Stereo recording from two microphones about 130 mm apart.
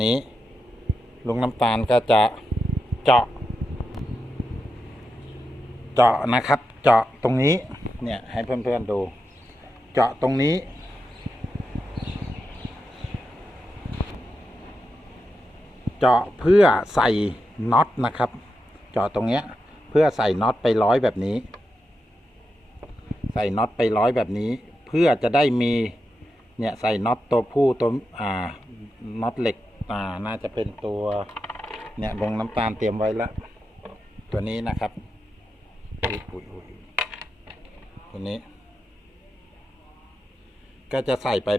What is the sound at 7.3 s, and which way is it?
Speech, 25° right (ahead or behind).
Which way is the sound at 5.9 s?
25° right (ahead or behind).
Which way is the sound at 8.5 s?
10° right (ahead or behind).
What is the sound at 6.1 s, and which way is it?
Speech, 5° right (ahead or behind).